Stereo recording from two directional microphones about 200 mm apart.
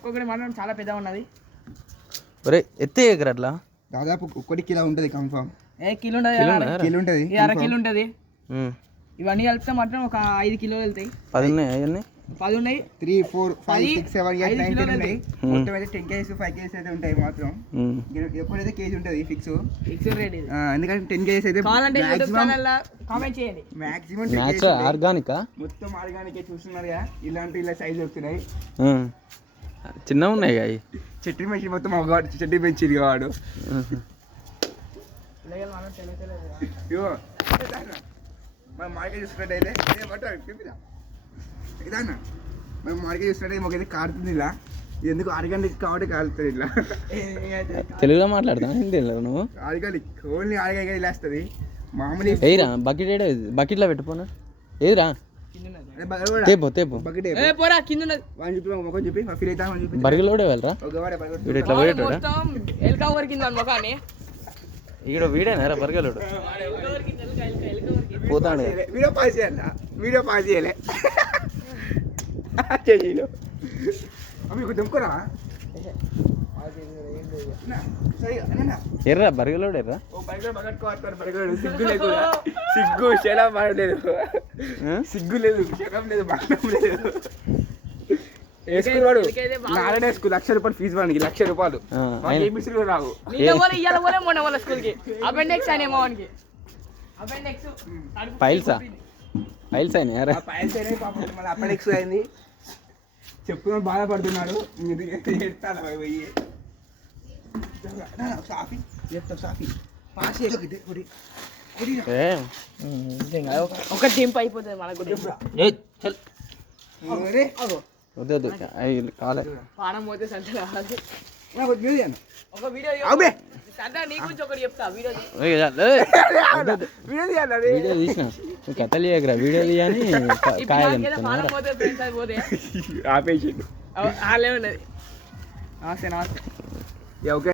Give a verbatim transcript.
ఒక్కొక్కటి మాత్రం చాలా పెద్దగా ఉన్నది. ఒరే ఎత్తే ఎక్కడ అట్లా దాదాపు ఒక్కటి కిలో ఉంటుంది కన్ఫామ్. ఏ కిలో ఉంటుంది కిలో ఉంటుంది అర కిలో ఉంటుంది. ఇవన్నీ కలిపితే మాత్రం ఒక ఐదు కిలోలు వెళ్తాయి. పది ఉన్నాయి అవన్నీ పది ఉన్నాయి. Three four five six seven eight nine ten ఉన్నాయి. మొత్తం అయితే టెన్ కేజీస్ ఫైవ్ కేజీస్ అయితే ఉంటాయి మాత్రం. ఎప్పుడైతే కేజీ ఉంటుంది ఫిక్స్ ఫిక్స్ రేట్ ఇది. ఎందుకంటే టెన్ కేజీస్ అయితే కామెంట్ చేయండి. మాక్సిమం ఆర్గానిక్ మొత్తం ఆర్గానిక్ చూస్తున్నారుగా. ఇలాంటి ఇలా సైజ్ వస్తున్నాయి. చిన్న ఉన్నాయి అవి. చెట్టు పెంచి మొత్తం చెట్టు పెంచింది వాడు. మనం మార్కెట్ చూసుకున్నట్టయితే ఇదన్నా మనం మార్కెట్ చూసుకున్నట్టయితే మాకైతే కారుతుంది ఇలా. ఎందుకు ఆర్గానిక్ కాబట్టి కాలుతుంది ఇలా. తెలుగులో మాట్లాడతాను హిందీలో నువ్వు. ఆర్గానిక్ ఓన్లీ ఆర్గానిక్ ఇలా వస్తుంది. మామూలు ఏరా బకెట్ ఏడా బకెట్లో పెట్టుకోను ఏదిరా బరిగలోడే వెళ్ళరా ఇట్లా పోయేటోడా ఇక్కడ వీడేనా బరిగలోడు పోతాడు. వీడియో పాస్ చేయాలి వీడియో పాస్ చేయలే దుమ్ముకోరా ఎర్రా బరిగలోడు ఎర్రా సిగ్గు లేదు సిగ్గు శలం పడలేదు సిగ్గు లేదు శలం లేదు బాణం లేదు. వేసుకున్నాడు నారాయణ స్కూల్ లక్ష రూపాయలు ఫీజు వాడికి లక్ష రూపాయలు ఏబిసిలు రావు. పైల్సా పైల్స్ అయినాయి పైల్స్ అయినాయి పాపం మళ్ళీ అపెండిక్స్ అయింది. చెప్పుకున్నా బాధపడుతున్నాడు. పోయి సాఫీ చెప్తా సాఫీ పాస్ ఒక టింప్ అయిపోతుంది మనకు. వద్దు కాలే పానం పోతే సంతలో ఒక వీడియో నీ గురించి ఒకటి చెప్తా. వీడియో వీడియో తీసిన కథలు చేయకరా వీడియో తీయని పానం పోతే ఫ్రెండ్స్ అయిపోతే ఆపేసి నమస్తే నమస్తే.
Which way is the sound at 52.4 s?
20° left (ahead or behind).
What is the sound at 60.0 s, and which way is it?
Speech, 25° left (ahead or behind).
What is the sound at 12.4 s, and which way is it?
Speech, 45° left (ahead or behind).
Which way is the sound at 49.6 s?
Centre (ahead or behind).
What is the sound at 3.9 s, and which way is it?
Speech, 40° left (ahead or behind).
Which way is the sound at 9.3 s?
40° left (ahead or behind).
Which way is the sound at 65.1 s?
15° right (ahead or behind).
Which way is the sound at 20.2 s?
5° left (ahead or behind).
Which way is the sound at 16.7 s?
Centre (ahead or behind).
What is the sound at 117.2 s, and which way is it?
Speech, 50° left (ahead or behind).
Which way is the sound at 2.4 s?
Centre (ahead or behind).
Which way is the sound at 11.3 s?
5° left (ahead or behind).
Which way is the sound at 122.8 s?
Centre (ahead or behind).